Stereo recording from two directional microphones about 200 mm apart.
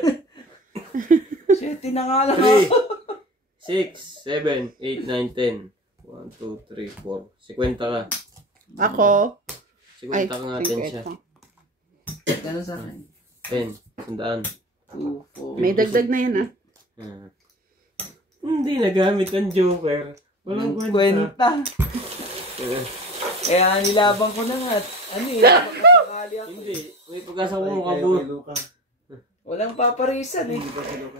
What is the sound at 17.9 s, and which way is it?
Speech, 20° right (ahead or behind).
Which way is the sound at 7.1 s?
25° right (ahead or behind).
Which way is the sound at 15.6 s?
45° right (ahead or behind).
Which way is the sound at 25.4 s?
55° right (ahead or behind).